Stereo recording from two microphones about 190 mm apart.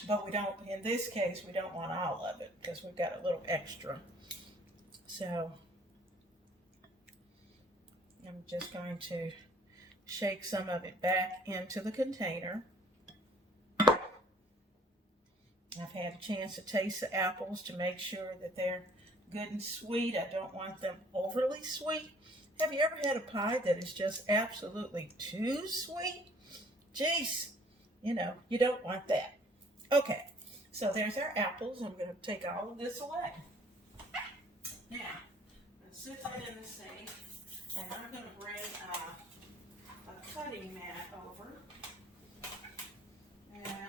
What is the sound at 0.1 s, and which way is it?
Speech, 35° right (ahead or behind).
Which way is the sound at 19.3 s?
30° right (ahead or behind).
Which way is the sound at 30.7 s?
30° right (ahead or behind).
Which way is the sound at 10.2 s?
15° right (ahead or behind).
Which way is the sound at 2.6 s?
25° right (ahead or behind).